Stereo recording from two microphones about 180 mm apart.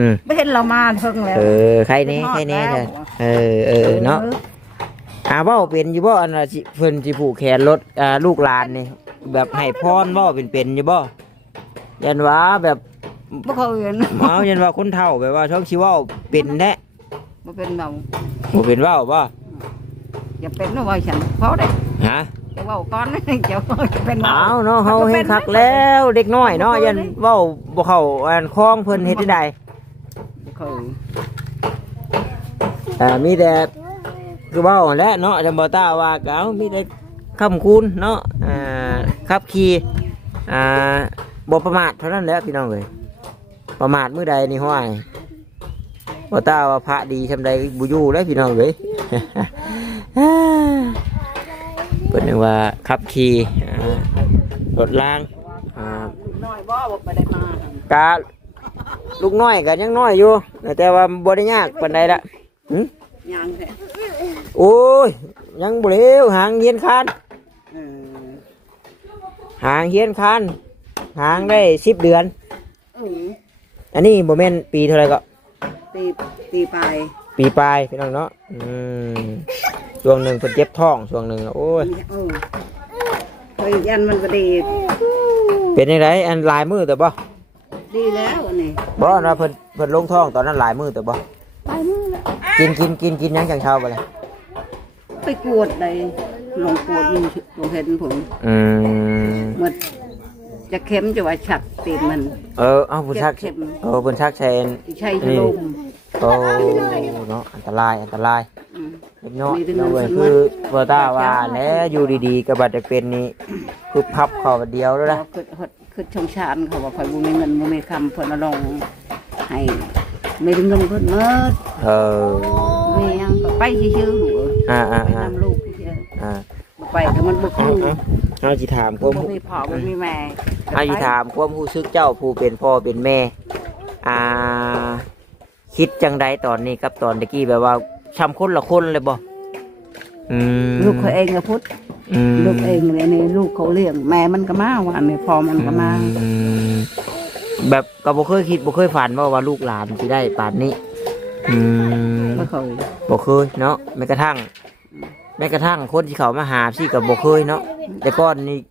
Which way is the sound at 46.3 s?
15° right (ahead or behind).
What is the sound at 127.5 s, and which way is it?
Speech, 45° right (ahead or behind).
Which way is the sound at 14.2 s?
45° left (ahead or behind).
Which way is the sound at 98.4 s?
15° right (ahead or behind).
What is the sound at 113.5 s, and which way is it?
Speech, 15° right (ahead or behind).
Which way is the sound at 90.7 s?
15° right (ahead or behind).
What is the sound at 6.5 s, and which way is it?
Speech, 40° left (ahead or behind).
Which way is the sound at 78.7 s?
10° left (ahead or behind).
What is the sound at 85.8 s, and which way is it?
Speech, 5° right (ahead or behind).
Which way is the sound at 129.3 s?
5° left (ahead or behind).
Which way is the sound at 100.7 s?
Centre (ahead or behind).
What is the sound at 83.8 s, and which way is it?
Speech, 60° left (ahead or behind).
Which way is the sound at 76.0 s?
70° left (ahead or behind).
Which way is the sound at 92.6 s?
15° right (ahead or behind).